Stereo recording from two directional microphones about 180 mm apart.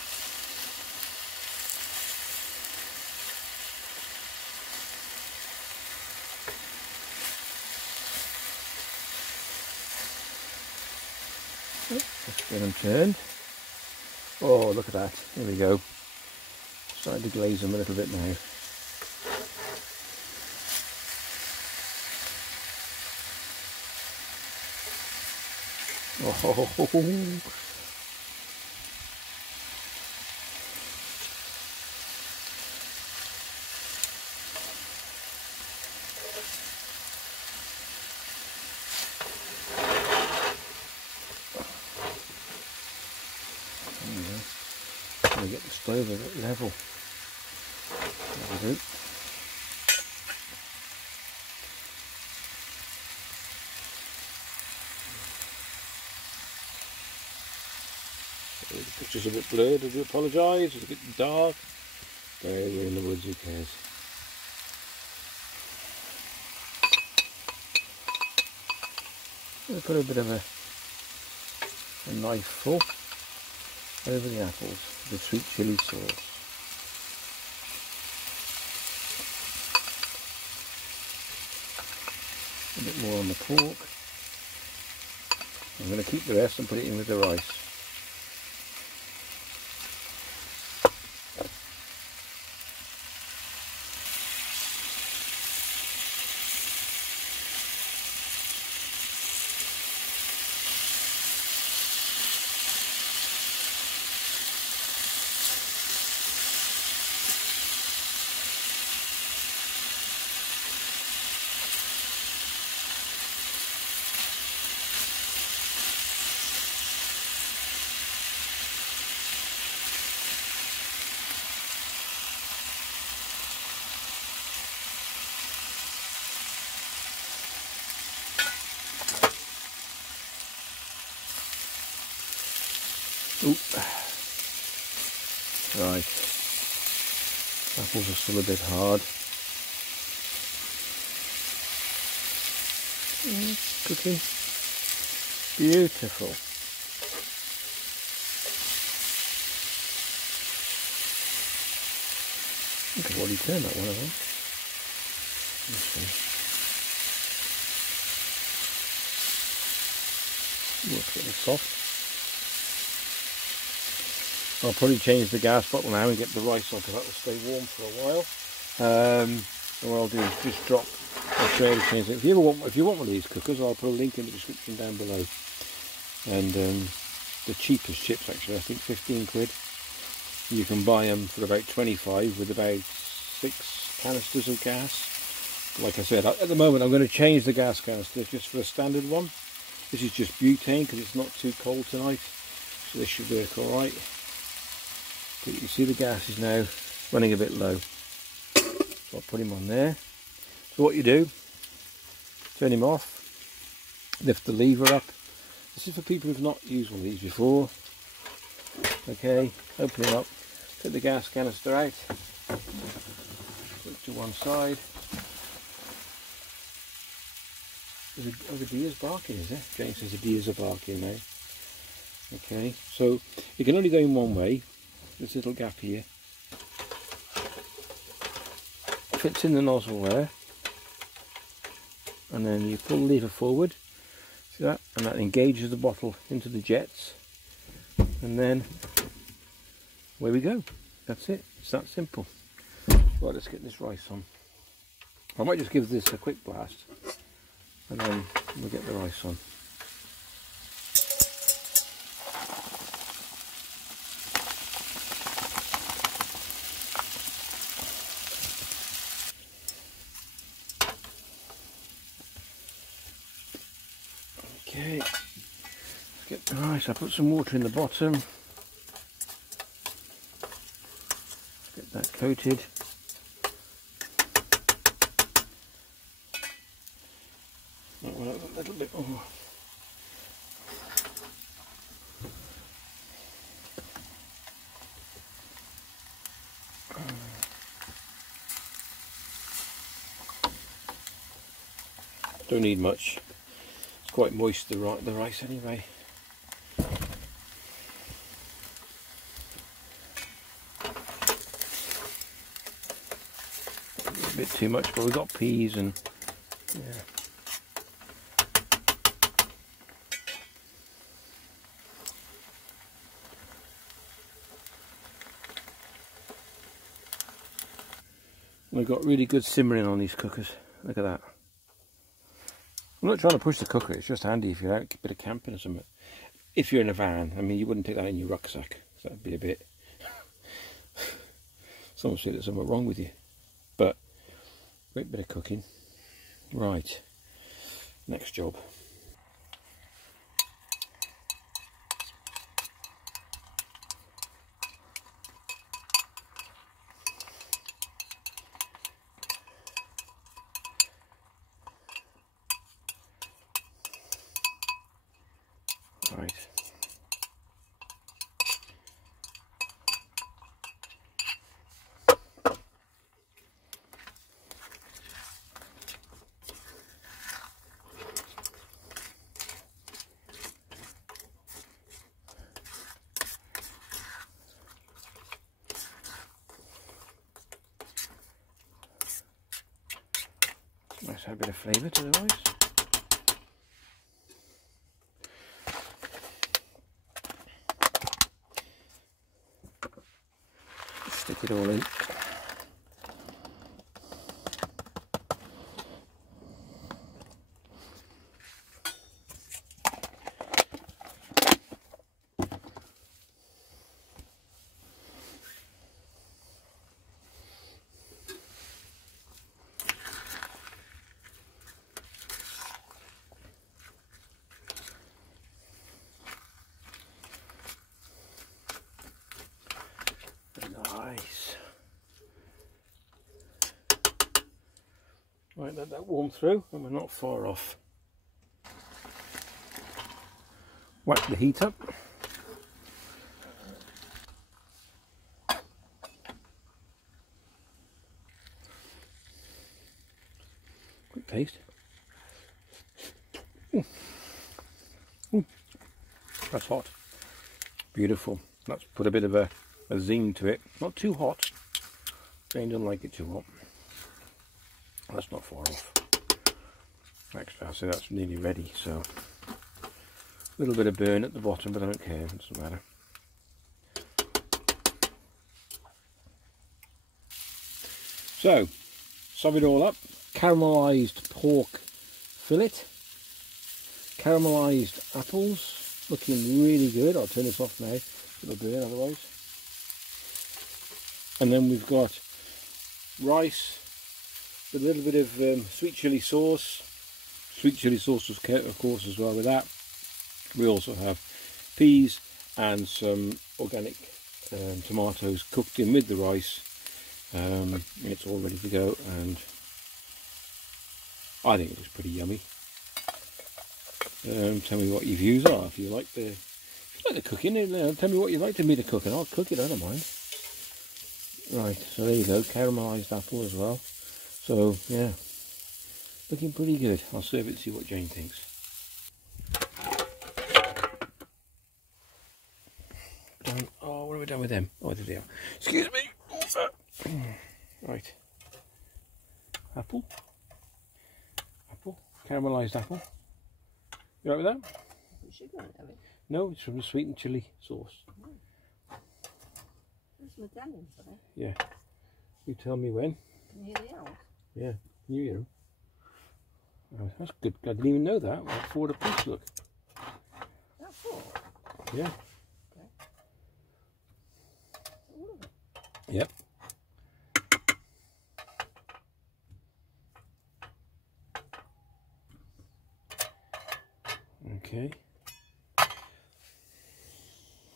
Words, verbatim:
Let's get them turned. Oh, look at that. There we go. Starting to glaze them a little bit now. Oh, get the stove at level. That'll do. The picture's a bit blurred, I do apologise, it's a bit dark. There you're in the woods, who cares? I'm going to put a bit of a, a knife full over the apples, the sweet chilli sauce. A bit more on the pork. I'm going to keep the rest and put it in with the rice. Ooh. Right, apples are still a bit hard. Mm, cooking beautiful. I think I've already turned that one, I think. Ooh, it's getting soft. I'll probably change the gas bottle now and get the rice on, because that will stay warm for a while. Um, and what I'll do is just drop. I'll show you how to change it. If you ever want, if you want one of these cookers, I'll put a link in the description down below. And um, the cheapest chips, actually, I think fifteen quid. You can buy them for about twenty-five with about six canisters of gas. Like I said, at the moment I'm going to change the gas canister just for a standard one. This is just butane because it's not too cold tonight, so this should work all right. But you can see the gas is now running a bit low, so I'll put him on there. So what you do, turn him off, lift the lever up. This is for people who've not used one of these before. Okay, open him up, take the gas canister out, put it to one side. Oh, the deer's barking, is it? Jane says the deers are barking now. Okay, so you can only go in one way. This little gap here fits in the nozzle there, and then you pull the lever forward, see that, and that engages the bottle into the jets, and then away we go. That's it, it's that simple. Right, let's get this rice on. I might just give this a quick blast and then we'll get the rice on. Okay, let's get the rice. I put some water in the bottom. Get that coated. That one a little bit more. Don't need much. Quite moist, the, the rice anyway. A bit too much, but we've got peas and yeah. We've got really good simmering on these cookers. Look at that. I'm not trying to push the cooker, it's just handy if you're out a bit of camping or something. If you're in a van, I mean, you wouldn't take that in your rucksack, so that'd be a bit... Someone said there's something wrong with you. But, great bit of cooking. Right, next job. Right. Nice to have a bit of flavour to the rice. Stick it all in. Nice. Right, let that warm through and we're not far off. Whack the heat up. Quick taste. Ooh. Ooh. That's hot. Beautiful. Let's put a bit of a a zing to it. Not too hot. Jane doesn't like it too hot. That's not far off. Actually, I'll say that's nearly ready, so a little bit of burn at the bottom, but I don't care, it doesn't matter. So, sum it all up. Caramelised pork fillet, caramelised apples, looking really good. I'll turn this off now, it'll burn otherwise. And then we've got rice with a little bit of um, sweet chilli sauce. Sweet chilli sauce was kept, of course, as well with that. We also have peas and some organic um, tomatoes cooked in with the rice. Um, it's all ready to go, and I think it looks pretty yummy. Um, tell me what your views are. If you like the, if you like the cooking, tell me what you'd like to me to cook, and I'll cook it. I don't mind. Right, so there you go, caramelised apple as well. So yeah, looking pretty good. I'll serve it and see what Jane thinks. Done. Oh, what have we done with them? Oh, there they are. Excuse me. Right, apple, apple, caramelised apple. You right with that? Sugar on it? No, it's from the sweet and chilli sauce. Oh. There's medallions, are they? Yeah. You tell me when. Can you hear the owls? Yeah, can you hear them? Oh, that's good. I didn't even know that. Like four to piece, look. That's four? Yeah. Okay. All of it? Yep. Okay.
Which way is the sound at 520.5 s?
Centre (ahead or behind).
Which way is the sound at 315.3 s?
5° left (ahead or behind).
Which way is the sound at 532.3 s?
30° left (ahead or behind).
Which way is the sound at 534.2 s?
35° left (ahead or behind).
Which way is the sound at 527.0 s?
35° left (ahead or behind).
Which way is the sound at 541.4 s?
30° left (ahead or behind).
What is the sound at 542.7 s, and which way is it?
Speech, 30° left (ahead or behind).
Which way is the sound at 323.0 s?
20° right (ahead or behind).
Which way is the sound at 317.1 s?
10° left (ahead or behind).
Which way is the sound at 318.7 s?
40° right (ahead or behind).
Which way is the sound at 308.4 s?
10° left (ahead or behind).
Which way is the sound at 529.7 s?
35° left (ahead or behind).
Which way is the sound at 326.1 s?
35° right (ahead or behind).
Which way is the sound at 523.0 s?
50° left (ahead or behind).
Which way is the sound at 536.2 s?
30° left (ahead or behind).